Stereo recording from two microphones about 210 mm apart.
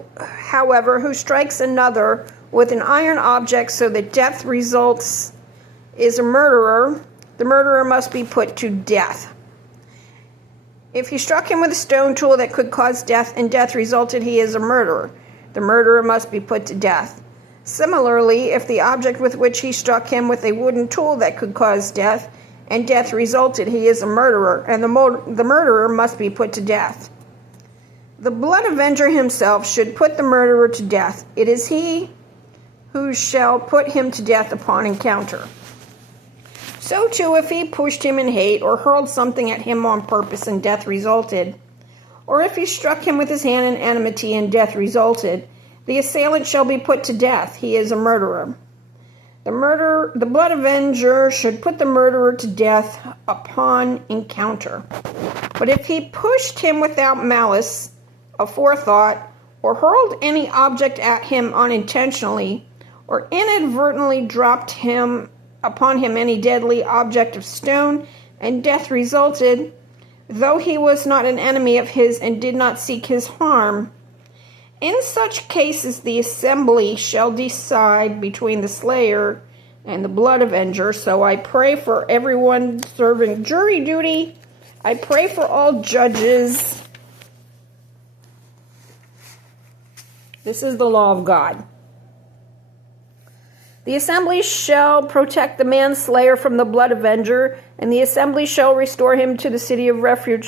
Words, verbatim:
however, who strikes another with an iron object so that death results is a murderer, the murderer must be put to death. If he struck him with a stone tool that could cause death and death resulted, he is a murderer. The murderer must be put to death. Similarly, if the object with which he struck him with a wooden tool that could cause death and death resulted, he is a murderer, and the, mo- the murderer must be put to death. The blood avenger himself should put the murderer to death. It is he who shall put him to death upon encounter. So too, if he pushed him in hate or hurled something at him on purpose and death resulted, or if he struck him with his hand in enmity and death resulted, the assailant shall be put to death. He is a murderer. The murderer, the blood avenger should put the murderer to death upon encounter. But if he pushed him without malice, aforethought, or hurled any object at him unintentionally, or inadvertently dropped him upon him any deadly object of stone, and death resulted, though he was not an enemy of his and did not seek his harm, in such cases the assembly shall decide between the slayer and the blood avenger. So I pray for everyone serving jury duty. I pray for all judges. This is the law of God. The assembly shall protect the manslayer from the blood avenger, and the assembly shall restore him to the city of refuge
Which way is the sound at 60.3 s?
20° right (ahead or behind).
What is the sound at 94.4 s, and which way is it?
A woman's voice, centre (ahead or behind).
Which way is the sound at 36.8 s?
20° right (ahead or behind).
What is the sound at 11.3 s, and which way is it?
A woman's voice, 15° right (ahead or behind).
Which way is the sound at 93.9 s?
15° right (ahead or behind).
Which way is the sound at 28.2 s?
20° right (ahead or behind).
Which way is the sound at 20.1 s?
15° right (ahead or behind).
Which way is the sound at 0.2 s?
15° right (ahead or behind).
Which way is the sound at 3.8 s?
5° right (ahead or behind).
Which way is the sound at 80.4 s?
20° right (ahead or behind).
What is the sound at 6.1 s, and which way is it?
A woman's voice, 15° right (ahead or behind).